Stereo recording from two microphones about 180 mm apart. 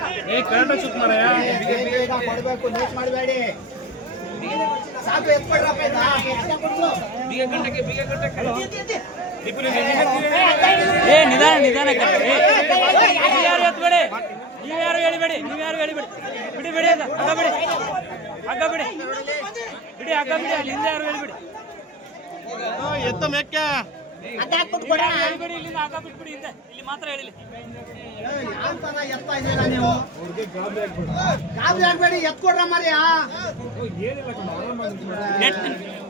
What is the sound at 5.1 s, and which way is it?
Speech, 65° left (ahead or behind).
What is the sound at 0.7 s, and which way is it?
Speech, 90° left.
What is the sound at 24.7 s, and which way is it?
Speech, 50° left (ahead or behind).